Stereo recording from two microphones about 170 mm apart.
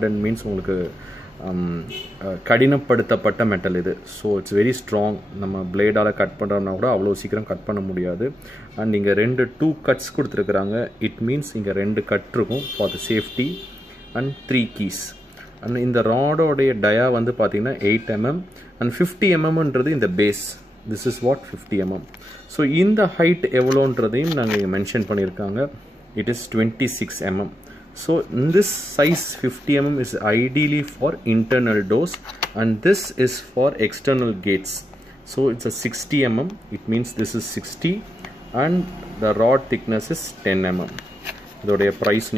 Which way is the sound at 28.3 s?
20° right (ahead or behind).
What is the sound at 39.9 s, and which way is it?
Speech, 15° right (ahead or behind).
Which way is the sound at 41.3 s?
15° right (ahead or behind).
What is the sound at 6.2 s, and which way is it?
Speech, 10° right (ahead or behind).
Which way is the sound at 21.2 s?
15° right (ahead or behind).